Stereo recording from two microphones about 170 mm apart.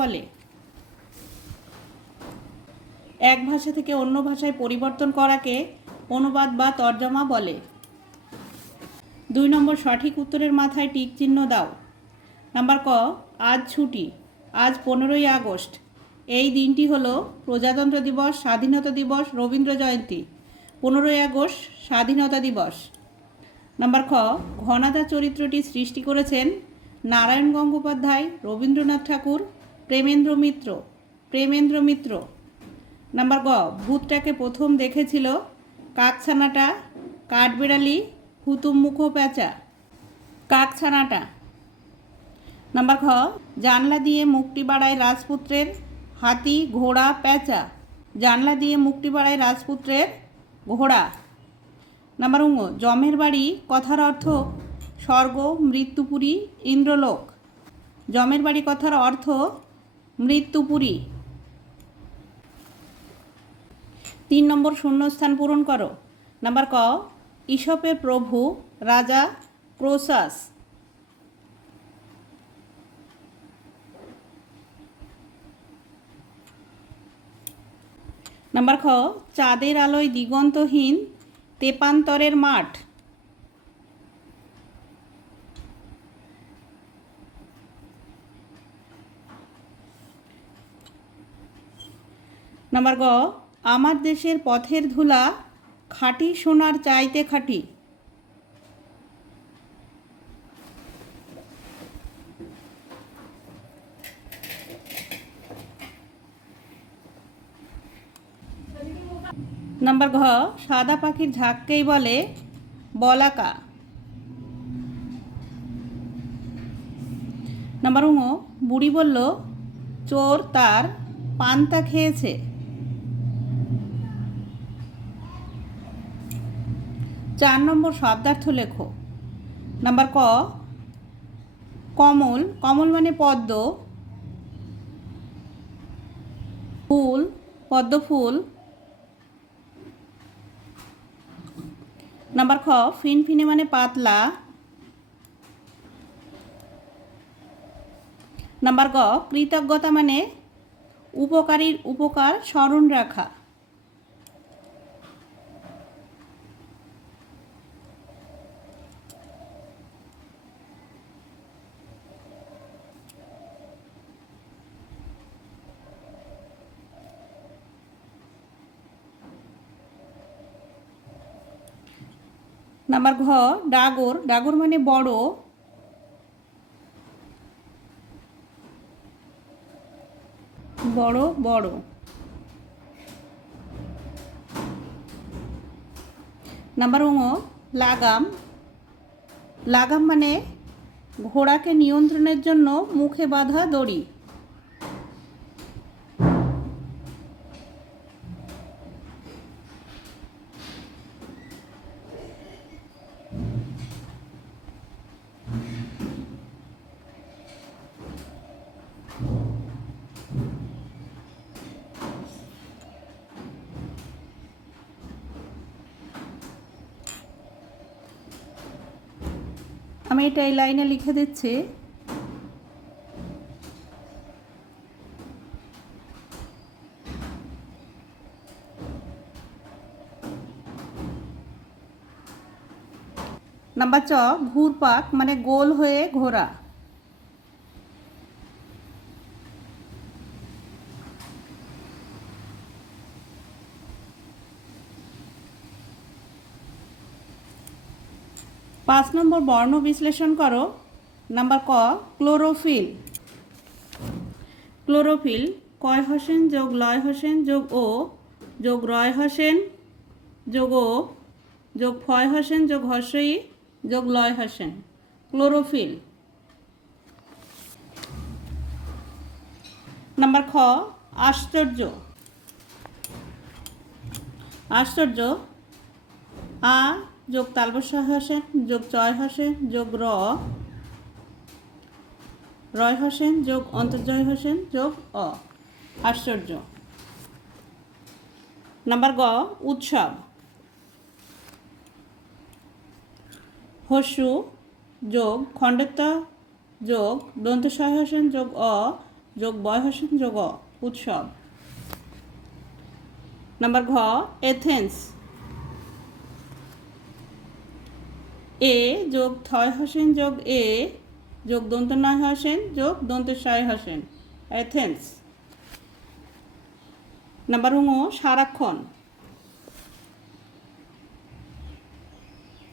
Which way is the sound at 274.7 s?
30° right (ahead or behind).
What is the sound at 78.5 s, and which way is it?
A woman's voice, 35° right (ahead or behind).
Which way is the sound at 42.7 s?
30° right (ahead or behind).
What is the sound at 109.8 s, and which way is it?
A woman's voice, 30° right (ahead or behind).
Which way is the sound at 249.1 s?
30° right (ahead or behind).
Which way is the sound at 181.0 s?
40° right (ahead or behind).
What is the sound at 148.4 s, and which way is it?
A woman's voice, 30° right (ahead or behind).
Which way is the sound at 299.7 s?
35° right (ahead or behind).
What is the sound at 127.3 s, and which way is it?
A woman's voice, 25° right (ahead or behind).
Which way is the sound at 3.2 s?
35° right (ahead or behind).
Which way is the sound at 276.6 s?
30° right (ahead or behind).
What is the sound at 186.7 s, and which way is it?
A woman's voice, 30° right (ahead or behind).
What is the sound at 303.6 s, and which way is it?
Speech, 35° right (ahead or behind).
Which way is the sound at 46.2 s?
30° right (ahead or behind).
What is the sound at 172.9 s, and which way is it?
Speech, 30° right (ahead or behind).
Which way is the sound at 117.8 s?
30° right (ahead or behind).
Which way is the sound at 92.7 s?
35° right (ahead or behind).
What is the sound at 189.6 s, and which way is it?
A woman's voice, 20° right (ahead or behind).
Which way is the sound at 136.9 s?
35° right (ahead or behind).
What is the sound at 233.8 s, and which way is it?
A woman's voice, 20° right (ahead or behind).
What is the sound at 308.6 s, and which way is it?
A woman's voice, 35° right (ahead or behind).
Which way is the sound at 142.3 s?
30° right (ahead or behind).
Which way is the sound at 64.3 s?
30° right (ahead or behind).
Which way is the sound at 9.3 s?
35° right (ahead or behind).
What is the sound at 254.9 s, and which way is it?
A woman's voice, 40° right (ahead or behind).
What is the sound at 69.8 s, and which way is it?
A woman's voice, 35° right (ahead or behind).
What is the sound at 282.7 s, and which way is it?
Speech, 30° right (ahead or behind).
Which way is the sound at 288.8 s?
40° right (ahead or behind).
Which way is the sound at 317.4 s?
35° right (ahead or behind).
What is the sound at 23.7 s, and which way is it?
A woman's voice, 35° right (ahead or behind).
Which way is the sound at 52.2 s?
30° right (ahead or behind).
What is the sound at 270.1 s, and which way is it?
A woman's voice, 40° right (ahead or behind).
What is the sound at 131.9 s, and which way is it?
A woman's voice, 30° right (ahead or behind).